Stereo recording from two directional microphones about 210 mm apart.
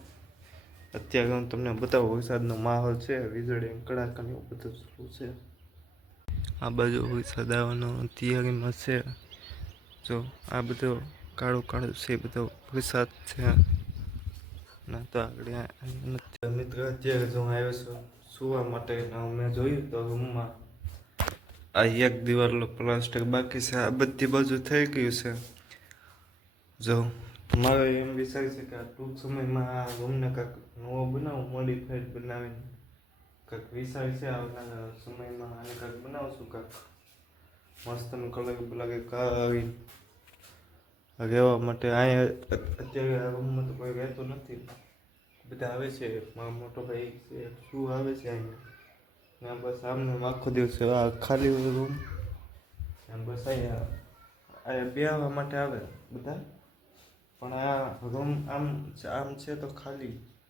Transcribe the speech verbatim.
અત્યારે હું તમને બતાવું વરસાદનો માહોલ છે, વીજળી કડાકાની બધું ચાલુ છે. આ બાજુ વરસાદ આવવાનો તૈયારીમાં છે. જો આ બધો કાળું કાળું છે, બધો વરસાદ છે. ના તો આગળ મિત્ર અત્યારે જો હું આવ્યો છું સુવા માટે. મેં જોયું તો રૂમમાં આ એક દિવાલનો પ્લાસ્ટર બાકી છે, આ બધી બાજુ થઈ ગયું છે. જો મારો એમ વિચાર છે કે આ ટૂંક સમયમાં આ રૂમને કાંઈક નવો બનાવું, મોડિફાઈડ બનાવીને કાંઈક વિચાર છે આવનારા સમયમાં આને કાંઈક બનાવશું, કાંઈક મસ્તનું કલર બલાગે કાવીને રહેવા માટે. અહીંયા અત્યારે આ રૂમમાં તો કોઈ રહેતું નથી, બધા આવે છે. મારો મોટો ભાઈ છે શું આવે છે અહીંયા, બસ આમને આખો દિવસ આ ખાલી હોય રૂમ, બસ અહીંયા અહીંયા બેસવા માટે આવે બધા. પણ આ રૂમ આમ આમ છે તો ખાલી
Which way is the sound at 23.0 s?
20° left (ahead or behind).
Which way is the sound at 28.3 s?
Centre (ahead or behind).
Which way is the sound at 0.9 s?
5° left (ahead or behind).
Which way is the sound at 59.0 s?
Centre (ahead or behind).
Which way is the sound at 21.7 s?
Centre (ahead or behind).